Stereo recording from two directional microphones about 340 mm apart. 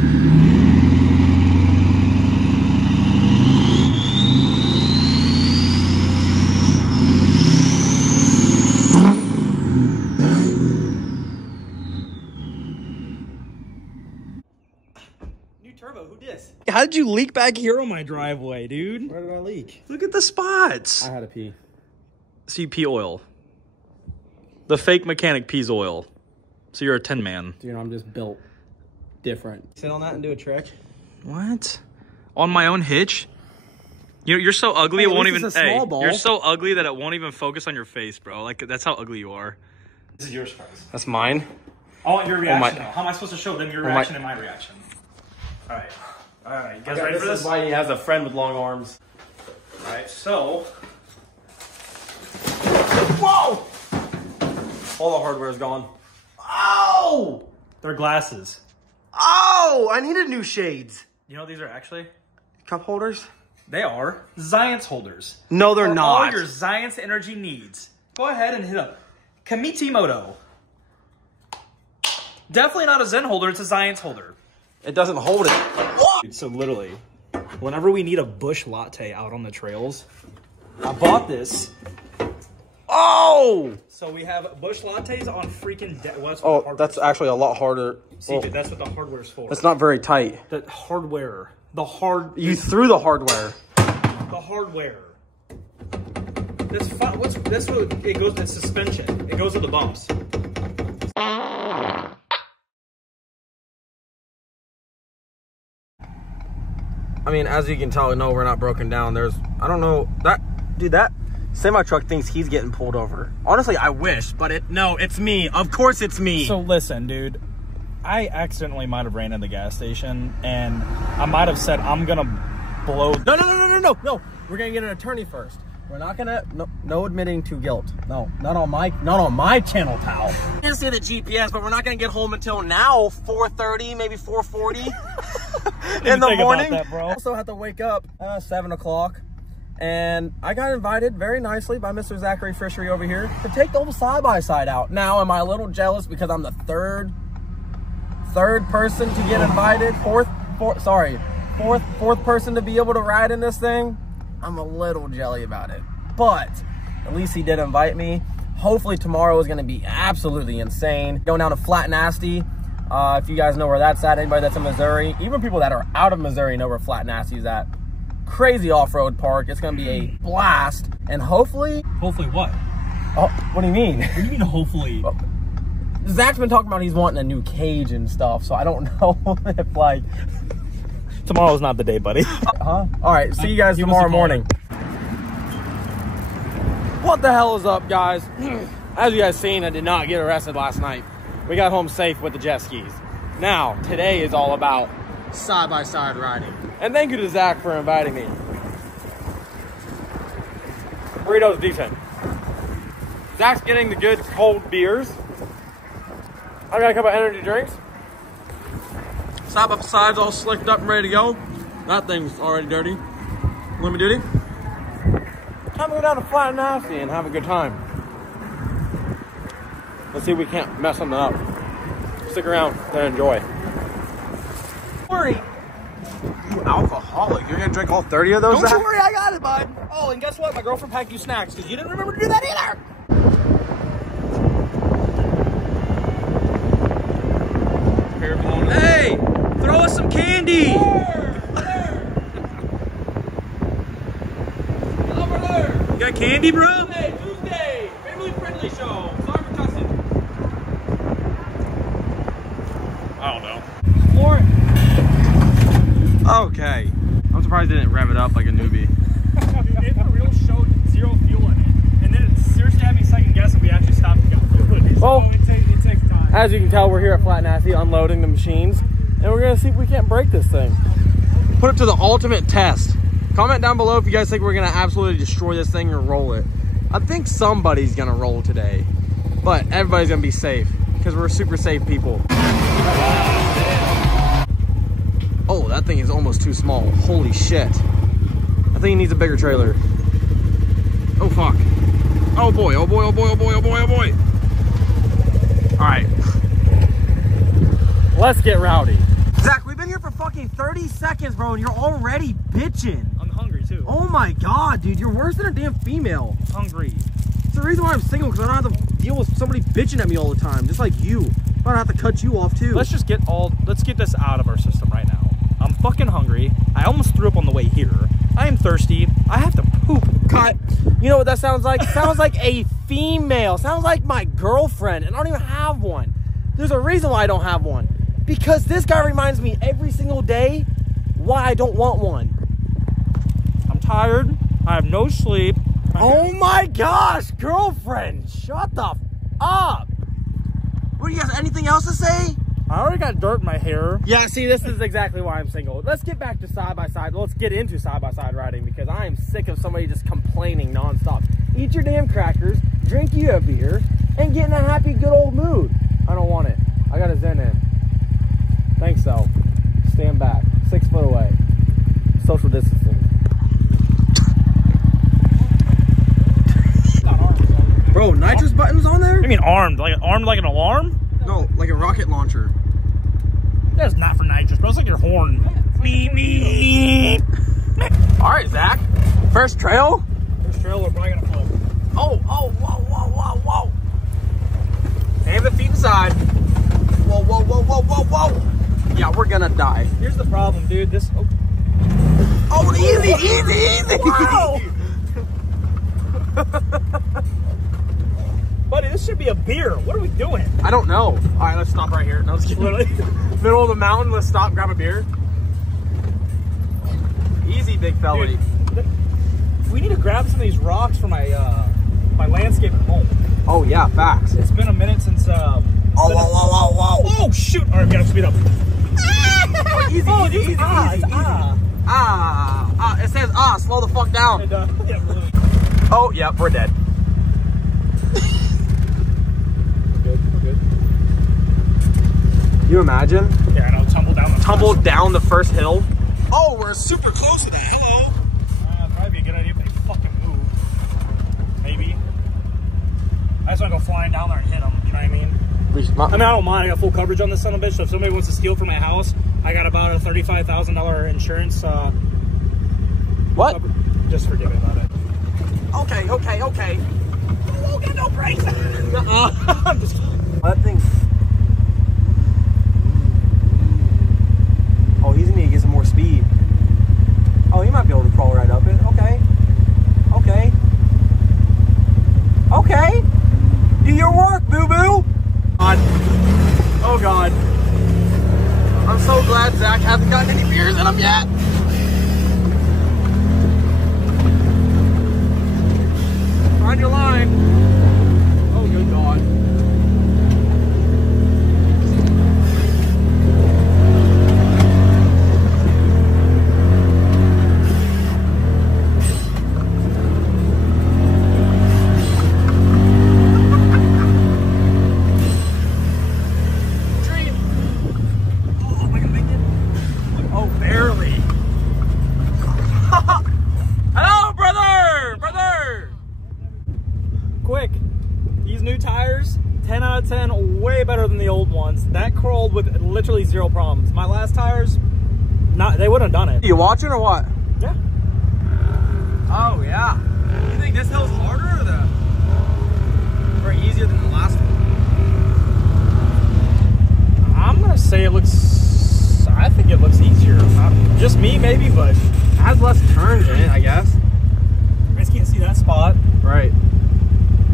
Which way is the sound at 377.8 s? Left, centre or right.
Centre.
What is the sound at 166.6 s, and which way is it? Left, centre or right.
Speech, centre.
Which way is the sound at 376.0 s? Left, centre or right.
Left.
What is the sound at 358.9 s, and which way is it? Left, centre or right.
Vehicle, centre.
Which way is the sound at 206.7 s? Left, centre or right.
Centre.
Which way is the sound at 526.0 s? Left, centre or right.
Centre.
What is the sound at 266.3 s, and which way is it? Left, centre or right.
Speech, centre.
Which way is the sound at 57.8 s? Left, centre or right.
Centre.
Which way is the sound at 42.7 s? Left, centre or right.
Centre.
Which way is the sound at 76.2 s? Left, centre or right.
Centre.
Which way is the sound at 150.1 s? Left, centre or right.
Centre.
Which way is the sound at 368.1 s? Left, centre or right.
Centre.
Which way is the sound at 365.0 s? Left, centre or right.
Centre.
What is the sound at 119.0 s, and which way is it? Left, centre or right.
Speech, centre.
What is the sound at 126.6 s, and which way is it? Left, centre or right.
Speech, centre.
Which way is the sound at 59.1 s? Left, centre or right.
Centre.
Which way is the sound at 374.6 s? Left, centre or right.
Centre.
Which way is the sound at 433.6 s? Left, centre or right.
Right.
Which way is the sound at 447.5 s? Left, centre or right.
Right.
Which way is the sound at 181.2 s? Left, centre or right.
Centre.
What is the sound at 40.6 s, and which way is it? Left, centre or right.
Speech, centre.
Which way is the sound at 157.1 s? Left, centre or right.
Centre.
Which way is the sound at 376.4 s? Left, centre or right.
Centre.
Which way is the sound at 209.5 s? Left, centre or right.
Centre.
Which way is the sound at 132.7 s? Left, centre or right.
Centre.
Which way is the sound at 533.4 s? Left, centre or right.
Centre.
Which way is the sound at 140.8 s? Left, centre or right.
Centre.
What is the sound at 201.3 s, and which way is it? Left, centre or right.
Speech, centre.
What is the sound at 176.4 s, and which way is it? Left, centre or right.
Speech, centre.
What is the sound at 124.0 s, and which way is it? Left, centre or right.
Speech, centre.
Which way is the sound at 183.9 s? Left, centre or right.
Centre.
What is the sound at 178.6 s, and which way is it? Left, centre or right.
Speech, centre.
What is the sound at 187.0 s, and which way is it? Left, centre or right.
Speech, centre.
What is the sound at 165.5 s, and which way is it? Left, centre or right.
Speech, centre.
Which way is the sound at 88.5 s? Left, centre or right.
Right.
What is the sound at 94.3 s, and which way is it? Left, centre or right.
Speech, right.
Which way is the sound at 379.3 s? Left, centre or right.
Centre.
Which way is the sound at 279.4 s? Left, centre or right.
Centre.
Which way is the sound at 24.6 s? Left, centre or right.
Centre.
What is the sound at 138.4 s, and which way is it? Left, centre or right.
Speech, centre.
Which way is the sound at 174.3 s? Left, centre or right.
Centre.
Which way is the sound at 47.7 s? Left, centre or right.
Centre.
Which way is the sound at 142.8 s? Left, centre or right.
Centre.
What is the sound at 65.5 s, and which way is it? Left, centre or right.
A man's voice, centre.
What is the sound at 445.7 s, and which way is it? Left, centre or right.
Speech, centre.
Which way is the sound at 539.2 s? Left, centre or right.
Centre.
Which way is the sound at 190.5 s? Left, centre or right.
Centre.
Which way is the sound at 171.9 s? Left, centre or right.
Right.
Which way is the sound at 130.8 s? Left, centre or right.
Centre.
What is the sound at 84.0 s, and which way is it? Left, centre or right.
Speech, right.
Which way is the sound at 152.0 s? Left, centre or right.
Centre.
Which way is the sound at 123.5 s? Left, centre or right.
Right.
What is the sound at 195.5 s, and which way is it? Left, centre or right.
Speech, centre.